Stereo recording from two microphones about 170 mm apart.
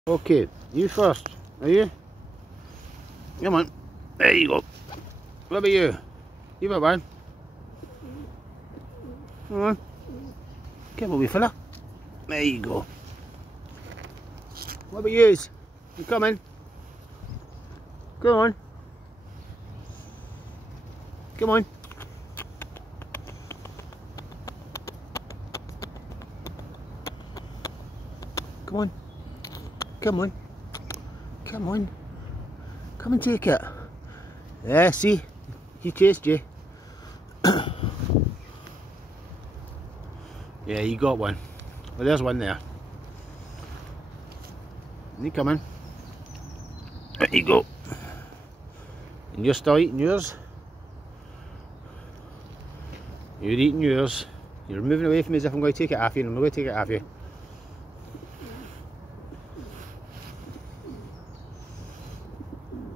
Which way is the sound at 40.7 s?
5° right (ahead or behind).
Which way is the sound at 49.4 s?
Centre (ahead or behind).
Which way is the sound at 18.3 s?
20° left (ahead or behind).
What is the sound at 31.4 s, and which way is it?
Speech, 15° left (ahead or behind).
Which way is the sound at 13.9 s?
75° right (ahead or behind).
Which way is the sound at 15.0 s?
10° left (ahead or behind).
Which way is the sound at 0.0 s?
5° left (ahead or behind).